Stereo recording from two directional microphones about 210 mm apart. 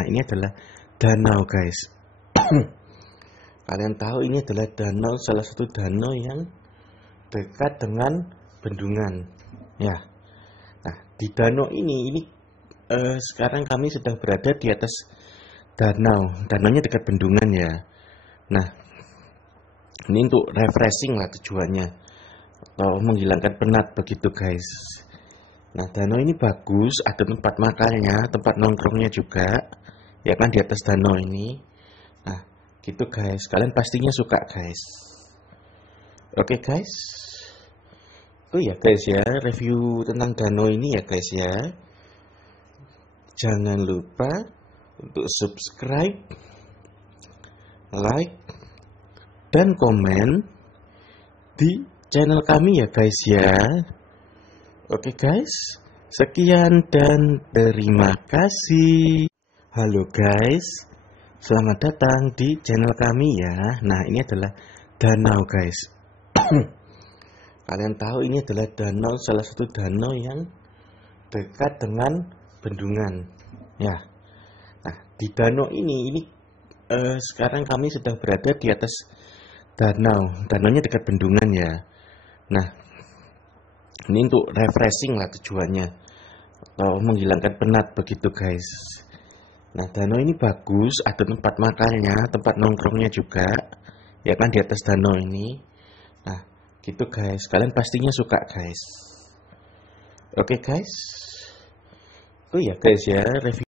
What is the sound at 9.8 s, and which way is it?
Speech, 20° left (ahead or behind).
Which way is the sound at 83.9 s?
55° left (ahead or behind).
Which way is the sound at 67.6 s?
10° left (ahead or behind).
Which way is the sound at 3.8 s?
15° left (ahead or behind).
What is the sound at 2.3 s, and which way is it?
Cough, 35° left (ahead or behind).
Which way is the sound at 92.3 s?
65° left (ahead or behind).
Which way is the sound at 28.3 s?
65° left (ahead or behind).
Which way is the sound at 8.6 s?
Centre (ahead or behind).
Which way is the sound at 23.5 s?
50° left (ahead or behind).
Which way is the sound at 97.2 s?
25° left (ahead or behind).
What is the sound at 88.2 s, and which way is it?
Speech, 35° left (ahead or behind).